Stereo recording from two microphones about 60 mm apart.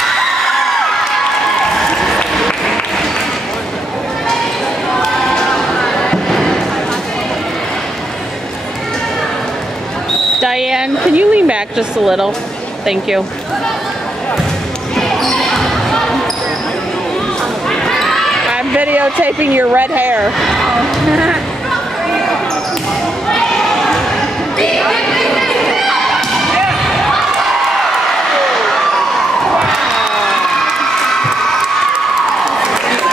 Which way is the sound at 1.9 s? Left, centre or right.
Centre.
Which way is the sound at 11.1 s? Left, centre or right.
Right.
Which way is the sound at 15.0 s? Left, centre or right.
Centre.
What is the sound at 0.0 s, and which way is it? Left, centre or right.
Crowd, centre.